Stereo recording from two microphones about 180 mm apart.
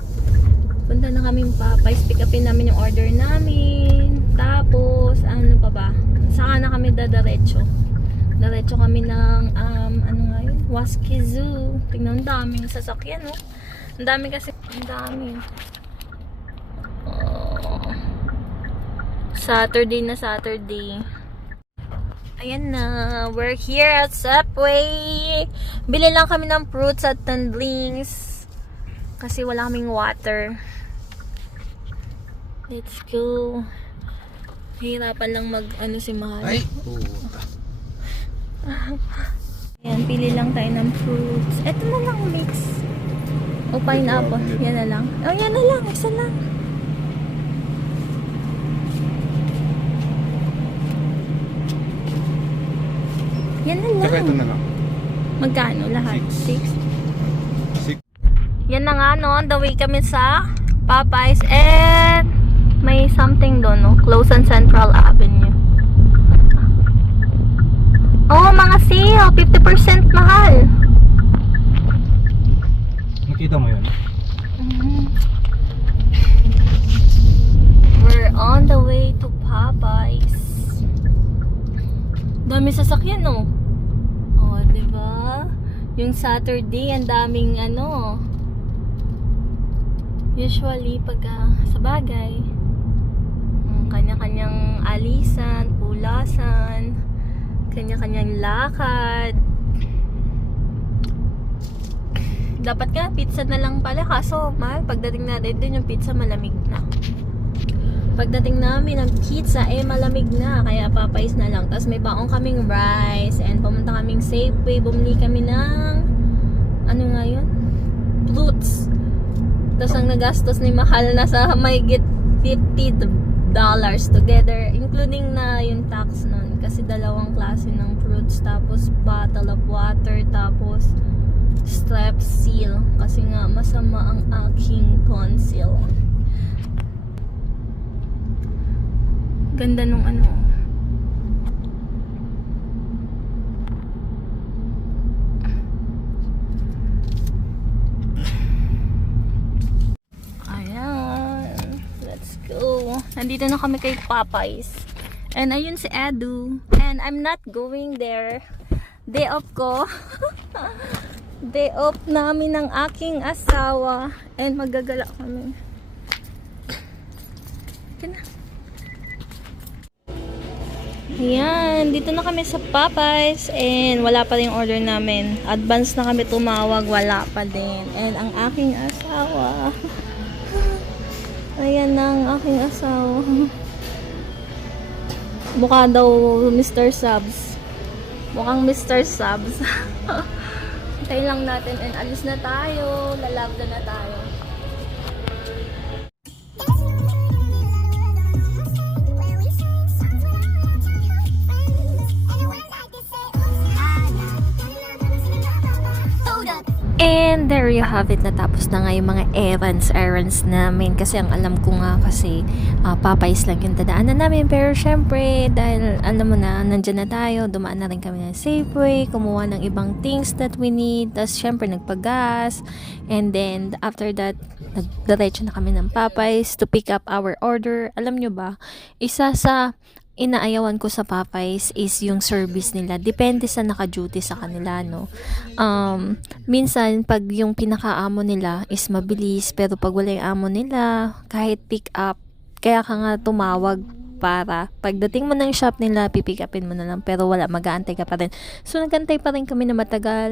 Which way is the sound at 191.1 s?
15° right (ahead or behind).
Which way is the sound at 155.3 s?
20° right (ahead or behind).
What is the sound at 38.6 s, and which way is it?
Speech, 15° right (ahead or behind).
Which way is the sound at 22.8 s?
5° right (ahead or behind).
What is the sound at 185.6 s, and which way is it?
Speech, 35° right (ahead or behind).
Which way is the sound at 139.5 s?
10° right (ahead or behind).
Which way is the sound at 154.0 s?
5° left (ahead or behind).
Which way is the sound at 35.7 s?
45° right (ahead or behind).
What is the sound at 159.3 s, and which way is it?
A woman's voice, 15° right (ahead or behind).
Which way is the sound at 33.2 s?
30° right (ahead or behind).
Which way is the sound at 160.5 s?
45° left (ahead or behind).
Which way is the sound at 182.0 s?
30° right (ahead or behind).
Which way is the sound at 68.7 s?
15° right (ahead or behind).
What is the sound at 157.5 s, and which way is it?
Speech, 20° left (ahead or behind).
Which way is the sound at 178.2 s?
35° right (ahead or behind).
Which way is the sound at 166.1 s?
20° left (ahead or behind).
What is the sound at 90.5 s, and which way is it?
Speech, 30° right (ahead or behind).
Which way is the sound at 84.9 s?
45° right (ahead or behind).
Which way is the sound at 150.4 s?
15° right (ahead or behind).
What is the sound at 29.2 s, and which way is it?
Speech, 15° right (ahead or behind).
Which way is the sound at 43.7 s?
20° right (ahead or behind).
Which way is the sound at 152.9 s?
5° right (ahead or behind).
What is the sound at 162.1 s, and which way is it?
Speech, 25° right (ahead or behind).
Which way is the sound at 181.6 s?
35° right (ahead or behind).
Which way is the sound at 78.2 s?
15° right (ahead or behind).